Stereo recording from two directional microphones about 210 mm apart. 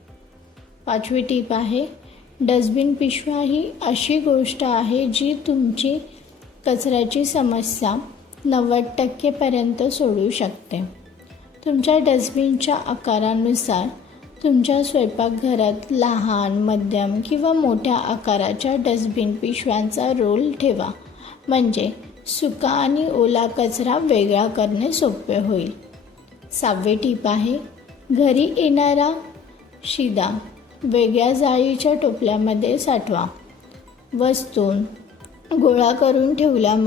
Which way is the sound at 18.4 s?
30° left (ahead or behind).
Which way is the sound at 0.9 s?
30° left (ahead or behind).